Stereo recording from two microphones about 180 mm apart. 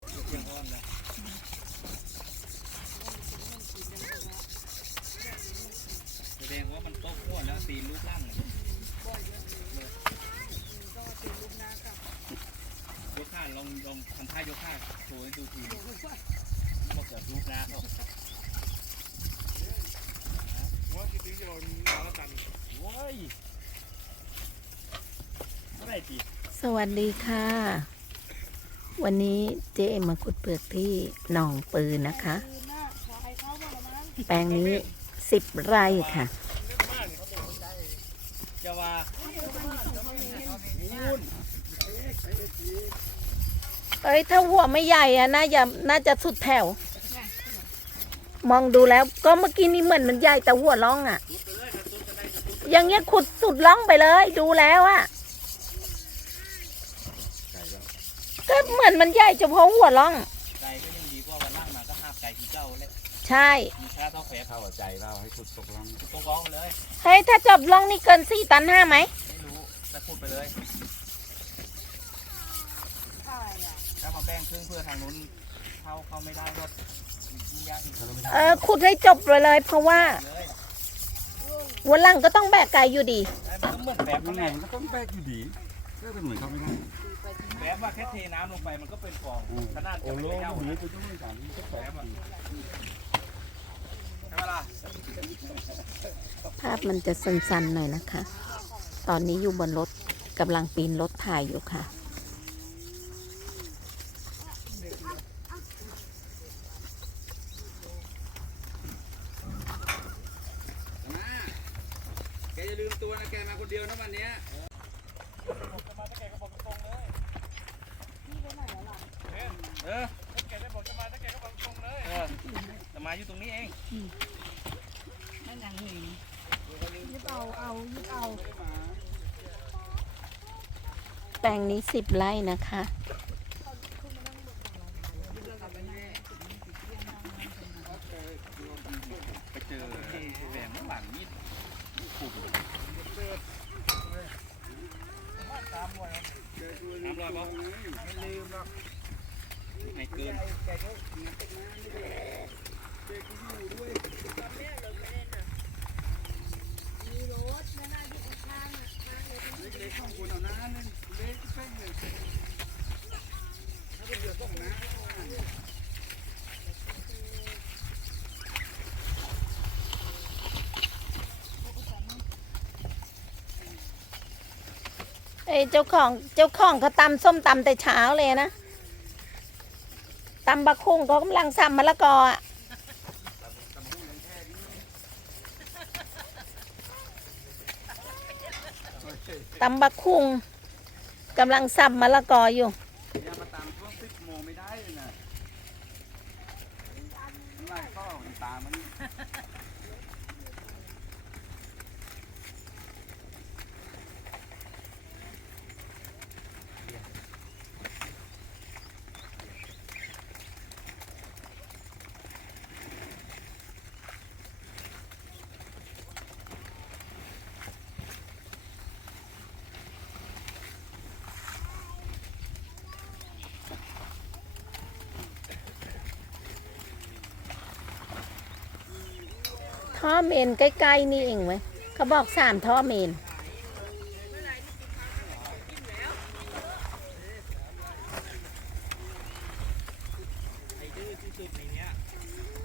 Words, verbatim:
แสดงว่ามันโตขั้วแล้วตีลูกล่างยกขาลองลองทำท่ายกขาโชว์ให้ดูทีบอกเกิดลูกนะว่าคิดถึงจะโดนแล้วกันโว้ยอะไรจีสวัสดีค่ะวันนี้เจ๊มาขุดเปลือกที่หนองปืนนะคะแปลงนี้สิบไร่ค่ะจะว่าเอ้ยถ้าหัวไม่ใหญ่อะน่าจะน่าจะสุดแถวมองดูแล้วก็เมื่อกี้นี้เหมือนมันใหญ่แต่หัวล่องอะอย่างเงี้ยขุดสุดล่องไปเลยดูแล้วอะก็เหมือนมันใหญ่เฉพาะหัวล่องใจก็ยังดีกว่าวันล่างมาก็ห้าไก่ที่เจ้าเลยใช่มีค่าเท่าแฝดเท่าใจเราให้ขุดตกล่องขุดตกล่องเลยเฮ้ยถ้าจับล่องนี่เกินสี่ตันห้าไหมไม่รู้จะขุดไปเลยถ้ามาแบ่งครึ่งเพื่อทางนู้นเข้าเข้าไม่ได้ก็ยากอีกเออขุดให้จบไปเลยเพราะว่าวันหลังก็ต้องแบกไก่อยู่ดีมันเหมือนแบบยังไงมันก็ต้องแบกอยู่ดีก็เป็นเหมือนเขาไม่ได้แบบว่าแค่เทน้ำลงไปมันก็เป็นฟองขนาดจะไม่เน่าเลยจะต้องไม่สารก็แบบใช่ไหมล่ะภาพมันจะสั้นๆหน่อยนะคะตอนนี้อยู่บนรถกำลังปีนรถถ่ายอยู่ค่ะแกจะลืมตัวนะแกมาคนเดียวนะวันนี้เออแกได้บอกจะมาถ้าแกก็บอกตรงเลยเออจะมาอยู่ตรงนี้เองนั่นอย่างนี้ยึดเอาเอายึดเอาแปลงนี้สิบไร่นะคะไปเจอแหวนเมื่อวานนี้ปลูกสามร้อยสามร้อยมั้งไม่ลืมหรอกไม่เกินเอ้เจ้าของเจ้าของเขาตำส้มตำแต่เช้าเลยนะตำบักคุ้งเขากำลังสับมะละกออ่ะตำบักคุ้งกำลังสับมะละกออยู่อย่ามาตำช่วงสิบโมงไม่ได้นะไล่ข้อตามันท่อเมนใกล้ๆนี่เองไหมเขาบอกสามท่อเมน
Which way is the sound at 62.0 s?
40° left (ahead or behind).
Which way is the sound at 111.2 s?
70° right (ahead or behind).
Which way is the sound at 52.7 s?
10° right (ahead or behind).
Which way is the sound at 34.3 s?
10° left (ahead or behind).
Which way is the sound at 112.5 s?
70° right (ahead or behind).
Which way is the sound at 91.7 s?
30° right (ahead or behind).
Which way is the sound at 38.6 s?
50° left (ahead or behind).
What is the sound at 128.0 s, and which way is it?
Speech, 20° right (ahead or behind).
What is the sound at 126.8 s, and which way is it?
Speech, 45° right (ahead or behind).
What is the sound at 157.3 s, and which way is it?
Clip-clop, 70° left (ahead or behind).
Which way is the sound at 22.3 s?
30° left (ahead or behind).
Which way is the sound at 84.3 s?
35° left (ahead or behind).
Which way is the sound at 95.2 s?
30° right (ahead or behind).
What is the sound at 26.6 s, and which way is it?
Speech, 5° left (ahead or behind).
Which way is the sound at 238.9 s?
40° right (ahead or behind).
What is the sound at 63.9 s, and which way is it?
Speech, 35° left (ahead or behind).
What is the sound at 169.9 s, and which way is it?
Clip-clop, 30° left (ahead or behind).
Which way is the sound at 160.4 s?
45° right (ahead or behind).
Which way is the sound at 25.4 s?
30° left (ahead or behind).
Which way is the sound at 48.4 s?
5° right (ahead or behind).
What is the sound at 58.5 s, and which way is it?
A woman's voice, centre (ahead or behind).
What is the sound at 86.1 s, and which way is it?
Speech, 30° left (ahead or behind).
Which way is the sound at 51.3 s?
50° left (ahead or behind).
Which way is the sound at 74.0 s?
15° left (ahead or behind).